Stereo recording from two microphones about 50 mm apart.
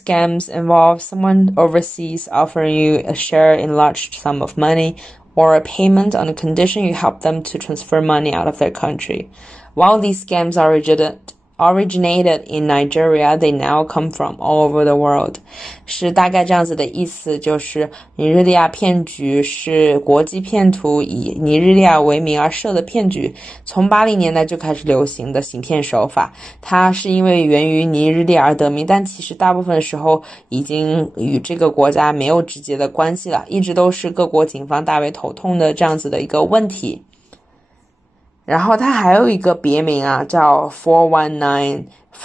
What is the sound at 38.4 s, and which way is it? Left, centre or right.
Speech, centre.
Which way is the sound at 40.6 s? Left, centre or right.
Left.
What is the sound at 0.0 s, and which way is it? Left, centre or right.
Speech, centre.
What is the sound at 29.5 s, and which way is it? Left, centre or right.
Speech, centre.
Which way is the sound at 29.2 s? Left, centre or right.
Left.